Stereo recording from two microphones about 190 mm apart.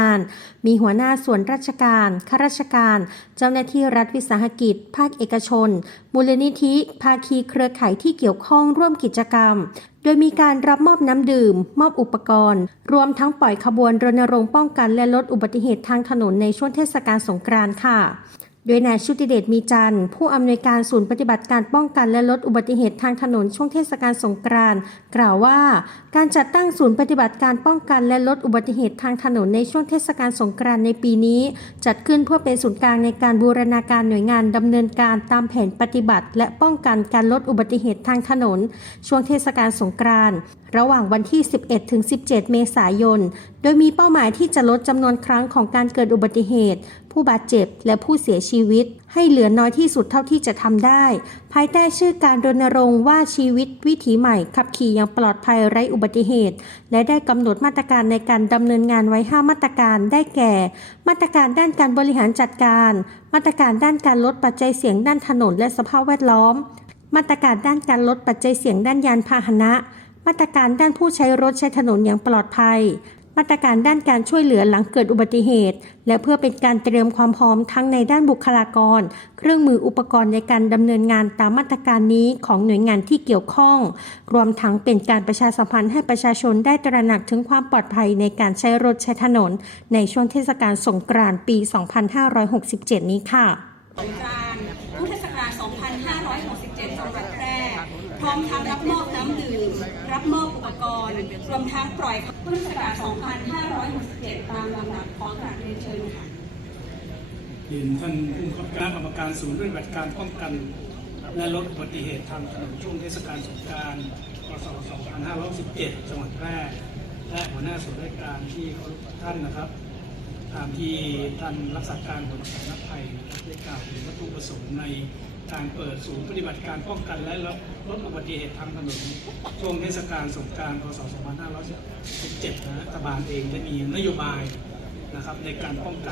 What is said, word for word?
มีหัวหน้าส่วนราชการข้าราชการเจ้าหน้าที่รัฐวิสาหกิจภาคเอกชนมูลนิธิภาคีเครือข่ายที่เกี่ยวข้องร่วมกิจกรรมโดยมีการรับมอบน้ำดื่มมอบอุปกรณ์รวมทั้งปล่อยขบวนรณรงค์ป้องกันและลดอุบัติเหตุทางถนนในช่วงเทศกาลสงกรานต์ค่ะโดยนายชุติเดชมีจันทร์ผู้อำนวยการศูนย์ปฏิบัติการป้องกันและลดอุบัติเหตุทางถนนช่วงเทศกาลสงกรานต์กล่าวว่าการจัดตั้งศูนย์ปฏิบัติการป้องกันและลดอุบัติเหตุทางถนนในช่วงเทศกาลสงกรานต์ในปีนี้จัดขึ้นเพื่อเป็นศูนย์กลางในการบูรณาการหน่วยงานดำเนินการตามแผนปฏิบัติและป้องกันการลดอุบัติเหตุทางถนนช่วงเทศกาลสงกรานต์ระหว่างวันที่สิบเอ็ดถึงสิบเจ็ดเมษายนโดยมีเป้าหมายที่จะลดจำนวนครั้งของการเกิดอุบัติเหตุผู้บาดเจ็บและผู้เสียชีวิตให้เหลือน้อยที่สุดเท่าที่จะทำได้ภายใต้ชื่อการรณรงค์ว่าชีวิตวิถีใหม่ขับขี่อย่างปลอดภัยไร้อุบัติเหตุและได้กำหนดมาตรการในการดำเนินงานไว้ห้ามาตรการได้แก่มาตรการด้านการบริหารจัดการมาตรการด้านการลดปัจจัยเสี่ยงด้านถนนและสภาพแวดล้อมมาตรการด้านการลดปัจจัยเสี่ยงด้านยานพาหนะมาตรการด้านผู้ใช้รถใช้ถนนอย่างปลอดภัยมาตรการด้านการช่วยเหลือหลังเกิดอุบัติเหตุและเพื่อเป็นการเตรียมความพร้อมทั้งในด้านบุคลากรเครื่องมืออุปกรณ์ในการดำเนินงานตามมาตรการนี้ของหน่วยงานที่เกี่ยวข้องรวมทั้งเป็นการประชาสัมพันธ์ให้ประชาชนได้ตระหนักถึงความปลอดภัยในการใช้รถใช้ถนนในช่วงเทศกาลสงกรานต์ปีสองพันห้าร้อยหกสิบเจ็ดนี้ค่ะสงกรานต์พุทธศักราชสองพันห้าร้อยหกสิบเจ็ดจังหวัดแพร่พร้อมทั้งรับมอบน้ำดื่มรับมอบอุปกรณ์รวมทั้งปล่อยพุทธศักราชสองพันห้าร้อยหกสิบเจ็ดตามลำดับขอกราบเรียนเชิญค่ะเรียนท่านผู้บังคับคณะกรรมการศูนย์ปฏิบัติการป้องกันและลดอุบัติเหตุทางถนนช่วงเทศกาลสงกรานต์พ.ศ. สองพันห้าร้อยหกสิบเจ็ดจังหวัดแพร่และหัวหน้าส่วนราชการที่เคารพท่านนะครับตามที่ท่านรักษาการหัวหน้าสำนักภัยได้กล่าวถึงวัตถุประสงค์ในการเปิดศูนย์ปฏิบัติการป้องกันและลดอุบัติเหตุทางถนนช่วงเทศกาลสงกรานต์ พ.ศ. สองพันห้าร้อยหกสิบเจ็ดนะรัฐบาลเองได้มีนโยบายนะครับในการป้องกัน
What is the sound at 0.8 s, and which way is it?
A woman's voice, 45° left (ahead or behind).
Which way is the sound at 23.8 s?
55° left (ahead or behind).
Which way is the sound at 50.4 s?
35° left (ahead or behind).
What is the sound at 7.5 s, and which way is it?
A woman's voice, 55° left (ahead or behind).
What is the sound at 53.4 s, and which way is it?
A woman's voice, 40° left (ahead or behind).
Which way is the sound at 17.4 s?
50° left (ahead or behind).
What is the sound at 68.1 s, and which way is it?
A woman's voice, 35° left (ahead or behind).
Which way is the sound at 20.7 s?
55° left (ahead or behind).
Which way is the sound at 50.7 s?
55° left (ahead or behind).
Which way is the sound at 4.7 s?
50° left (ahead or behind).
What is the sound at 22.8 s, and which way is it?
A woman's voice, 55° left (ahead or behind).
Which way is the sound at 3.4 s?
50° left (ahead or behind).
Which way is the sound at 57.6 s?
55° left (ahead or behind).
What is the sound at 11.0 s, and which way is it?
A woman's voice, 50° left (ahead or behind).